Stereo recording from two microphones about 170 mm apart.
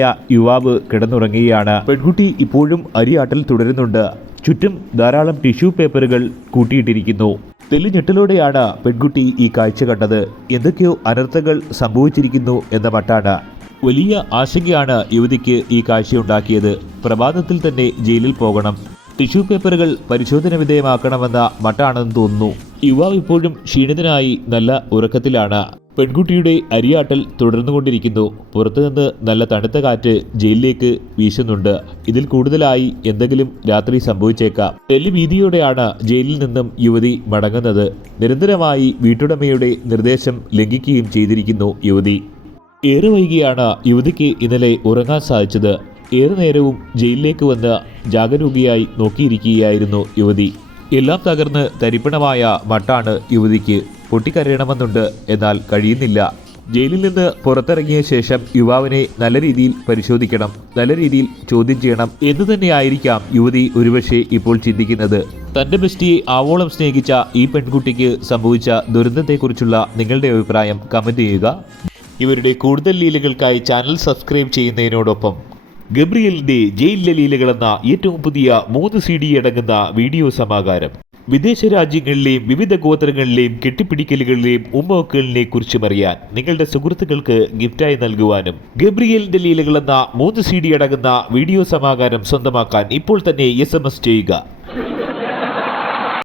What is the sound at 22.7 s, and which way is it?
Speech, 35° left (ahead or behind).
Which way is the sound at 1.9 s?
25° left (ahead or behind).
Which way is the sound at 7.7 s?
25° left (ahead or behind).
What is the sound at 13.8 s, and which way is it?
Speech, 30° left (ahead or behind).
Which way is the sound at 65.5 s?
30° left (ahead or behind).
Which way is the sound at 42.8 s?
35° left (ahead or behind).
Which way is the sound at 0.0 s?
10° left (ahead or behind).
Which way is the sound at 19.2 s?
30° left (ahead or behind).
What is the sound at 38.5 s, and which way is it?
Speech, 25° left (ahead or behind).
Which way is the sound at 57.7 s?
15° left (ahead or behind).